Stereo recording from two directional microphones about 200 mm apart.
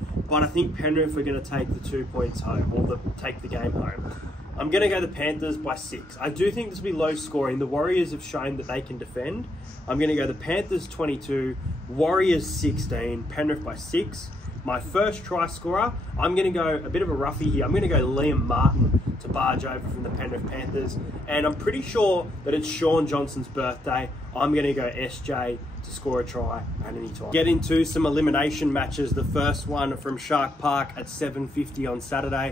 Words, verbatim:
but I think Penrith are going to take the two points home, or the, take the game home. I'm going to go the Panthers by six. I do think this will be low scoring. The Warriors have shown that they can defend. I'm going to go the Panthers twenty-two, Warriors sixteen, Penrith by six. My first try scorer, I'm going to go a bit of a roughie here. I'm going to go Liam Martin to barge over from the Penrith Panthers. And I'm pretty sure that it's Sean Johnson's birthday. I'm going to go S J to score a try at any time. Get into some elimination matches. The first one from Shark Park at seven fifty on Saturday.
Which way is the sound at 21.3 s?
5° left (ahead or behind).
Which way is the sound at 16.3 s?
5° left (ahead or behind).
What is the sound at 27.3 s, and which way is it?
A man's voice, 5° left (ahead or behind).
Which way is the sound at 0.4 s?
5° left (ahead or behind).